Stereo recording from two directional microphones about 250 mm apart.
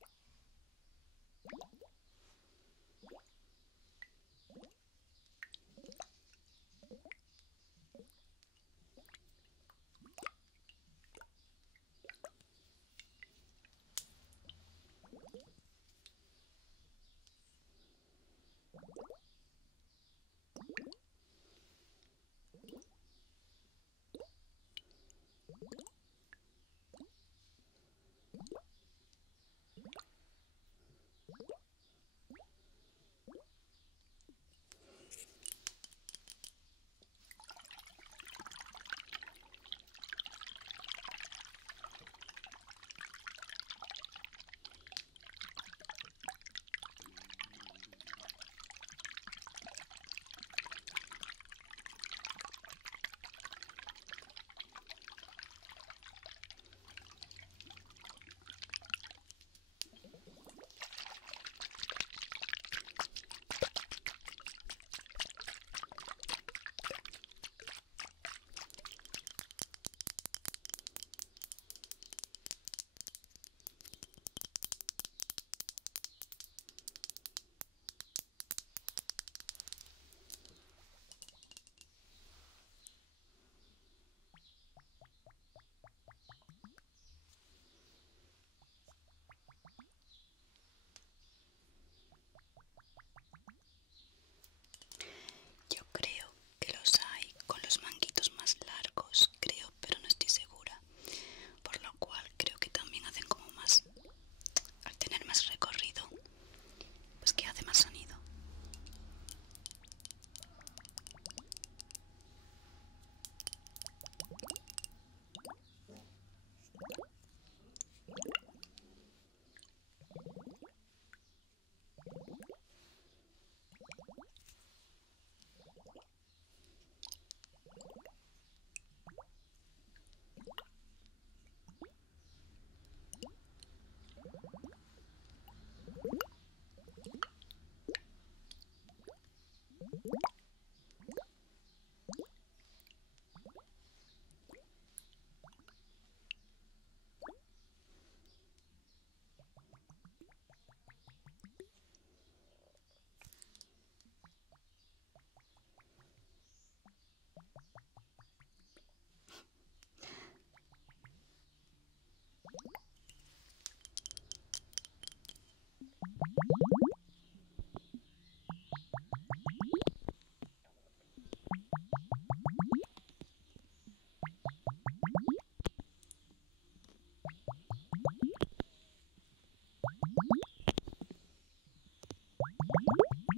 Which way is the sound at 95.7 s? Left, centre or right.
Left.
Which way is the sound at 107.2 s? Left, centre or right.
Right.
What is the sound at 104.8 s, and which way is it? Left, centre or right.
Whispering, left.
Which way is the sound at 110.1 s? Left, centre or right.
Left.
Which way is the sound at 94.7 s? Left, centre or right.
Centre.